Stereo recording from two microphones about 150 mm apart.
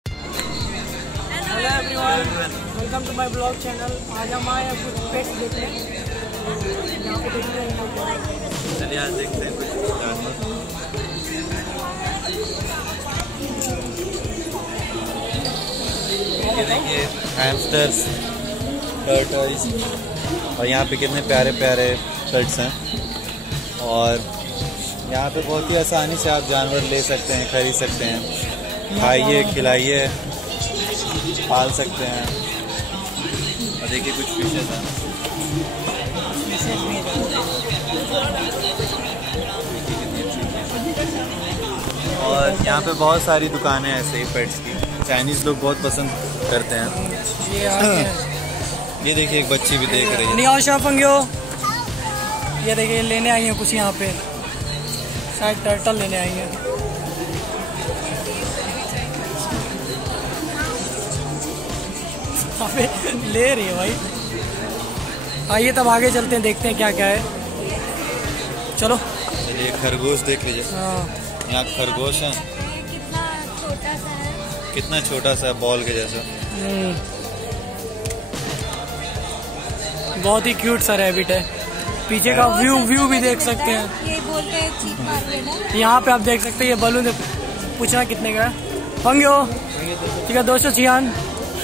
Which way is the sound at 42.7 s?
25° right (ahead or behind).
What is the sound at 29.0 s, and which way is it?
Speech, 15° right (ahead or behind).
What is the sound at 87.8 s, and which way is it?
Speech, 15° left (ahead or behind).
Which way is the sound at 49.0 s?
55° left (ahead or behind).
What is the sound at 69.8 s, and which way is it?
Speech, 65° left (ahead or behind).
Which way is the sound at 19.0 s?
45° right (ahead or behind).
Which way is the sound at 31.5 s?
20° right (ahead or behind).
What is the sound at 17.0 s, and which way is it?
Speech, centre (ahead or behind).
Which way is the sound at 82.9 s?
5° left (ahead or behind).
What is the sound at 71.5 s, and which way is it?
Speech, 50° left (ahead or behind).